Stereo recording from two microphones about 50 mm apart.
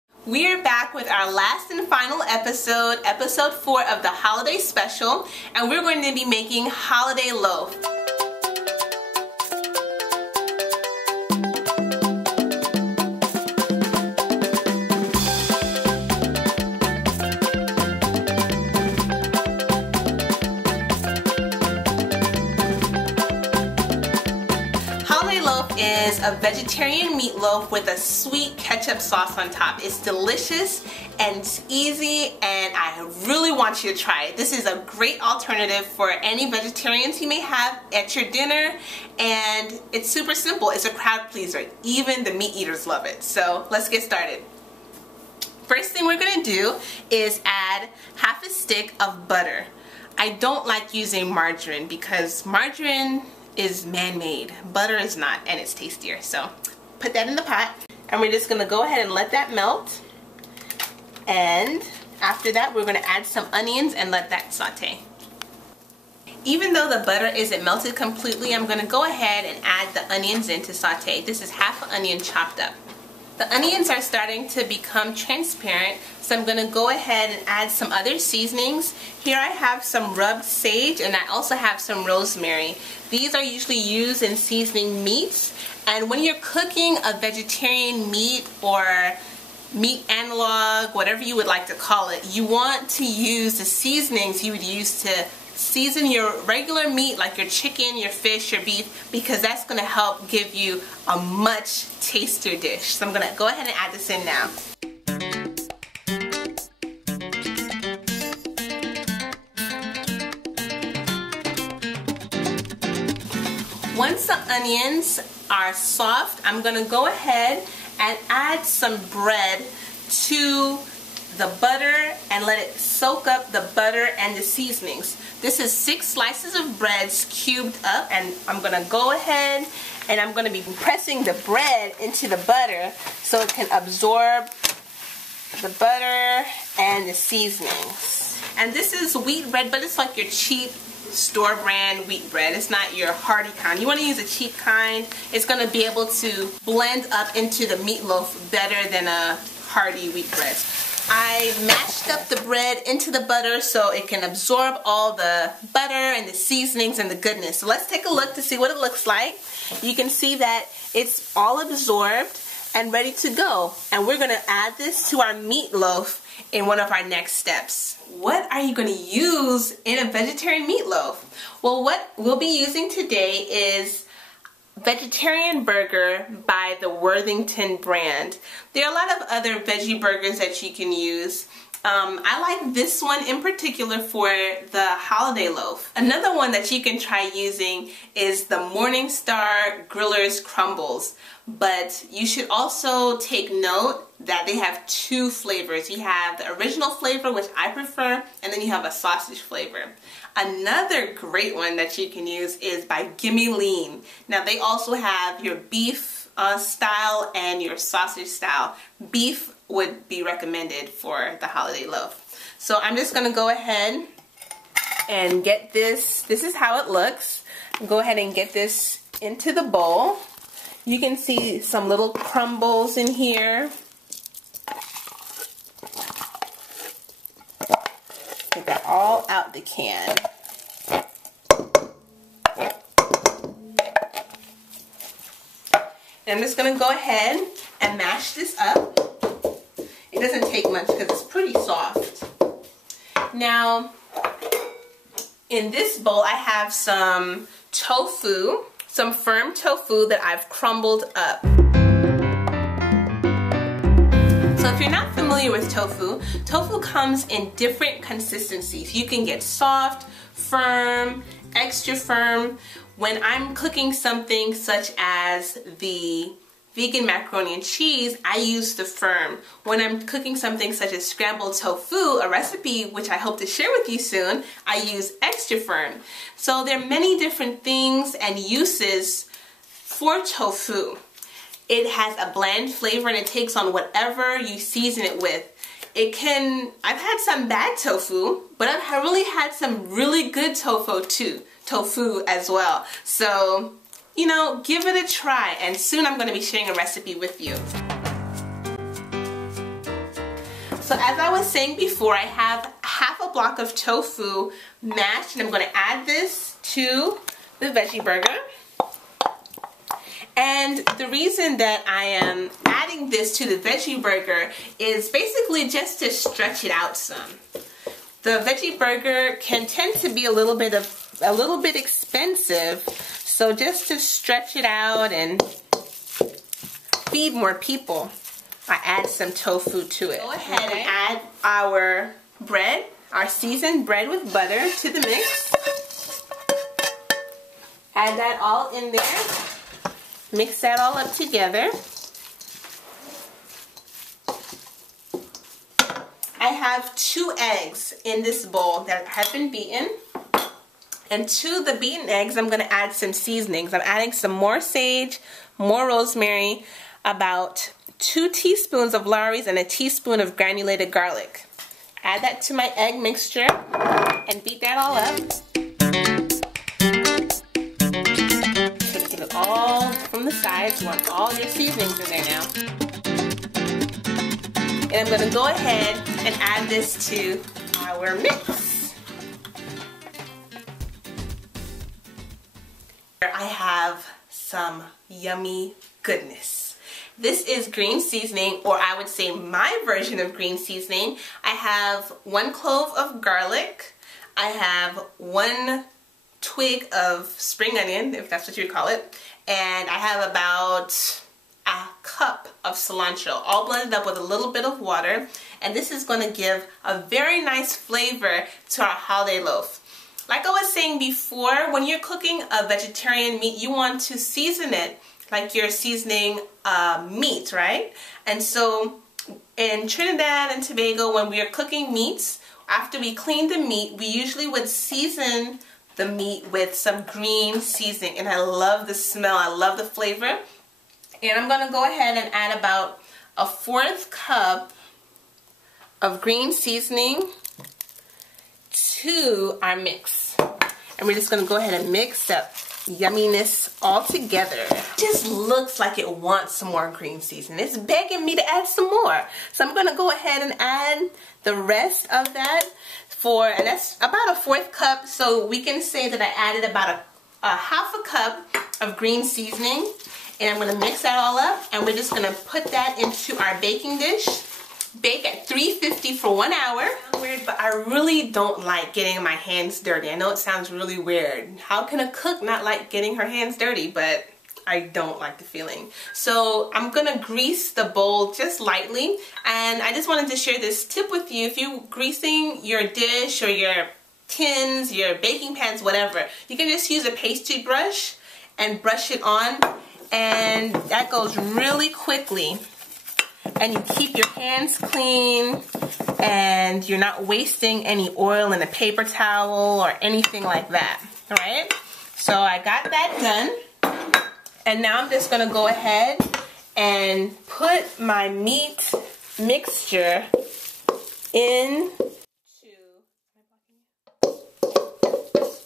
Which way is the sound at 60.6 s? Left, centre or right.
Centre.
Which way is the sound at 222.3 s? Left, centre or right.
Right.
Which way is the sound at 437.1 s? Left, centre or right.
Centre.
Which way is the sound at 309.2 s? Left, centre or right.
Right.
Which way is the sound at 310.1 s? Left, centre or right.
Centre.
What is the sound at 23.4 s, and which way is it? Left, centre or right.
Music, centre.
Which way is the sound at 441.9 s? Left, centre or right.
Right.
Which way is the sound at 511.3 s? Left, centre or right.
Right.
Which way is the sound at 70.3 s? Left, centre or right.
Centre.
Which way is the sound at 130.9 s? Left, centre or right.
Left.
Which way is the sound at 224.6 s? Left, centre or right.
Centre.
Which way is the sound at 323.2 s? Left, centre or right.
Right.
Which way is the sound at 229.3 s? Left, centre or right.
Right.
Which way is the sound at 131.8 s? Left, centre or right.
Left.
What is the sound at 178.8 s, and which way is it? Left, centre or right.
Speech, centre.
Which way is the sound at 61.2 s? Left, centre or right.
Left.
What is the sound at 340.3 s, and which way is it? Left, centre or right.
Cutlery, right.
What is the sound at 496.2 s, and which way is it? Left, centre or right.
Speech, right.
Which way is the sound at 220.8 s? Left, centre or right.
Right.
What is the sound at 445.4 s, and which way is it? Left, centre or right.
Speech, centre.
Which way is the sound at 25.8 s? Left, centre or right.
Centre.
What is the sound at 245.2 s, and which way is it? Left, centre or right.
Speech, centre.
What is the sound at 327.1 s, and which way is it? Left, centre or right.
Speech, centre.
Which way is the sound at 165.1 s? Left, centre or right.
Left.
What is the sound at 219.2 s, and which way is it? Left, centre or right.
Speech, right.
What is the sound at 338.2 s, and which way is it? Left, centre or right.
Cutlery, right.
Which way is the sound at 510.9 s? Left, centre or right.
Centre.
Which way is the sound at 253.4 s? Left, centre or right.
Centre.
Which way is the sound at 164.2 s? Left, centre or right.
Left.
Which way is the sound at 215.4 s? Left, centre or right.
Right.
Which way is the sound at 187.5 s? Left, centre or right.
Centre.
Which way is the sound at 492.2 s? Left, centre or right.
Centre.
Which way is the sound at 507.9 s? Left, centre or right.
Right.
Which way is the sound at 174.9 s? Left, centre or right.
Right.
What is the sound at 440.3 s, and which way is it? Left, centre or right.
Dishes, centre.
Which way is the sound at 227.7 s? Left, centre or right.
Centre.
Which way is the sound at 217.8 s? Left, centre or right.
Right.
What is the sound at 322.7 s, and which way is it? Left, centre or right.
Frying, centre.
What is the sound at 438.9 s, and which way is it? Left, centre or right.
Speech, right.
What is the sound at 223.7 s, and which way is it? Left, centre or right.
Crumpling, centre.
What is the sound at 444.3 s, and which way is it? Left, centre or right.
Speech, centre.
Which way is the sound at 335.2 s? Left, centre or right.
Centre.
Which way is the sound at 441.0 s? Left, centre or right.
Right.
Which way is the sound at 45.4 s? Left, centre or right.
Centre.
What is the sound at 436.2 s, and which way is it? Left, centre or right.
Speech, centre.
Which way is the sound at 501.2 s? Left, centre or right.
Centre.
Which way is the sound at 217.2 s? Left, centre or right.
Right.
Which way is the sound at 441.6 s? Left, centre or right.
Centre.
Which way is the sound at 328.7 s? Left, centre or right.
Centre.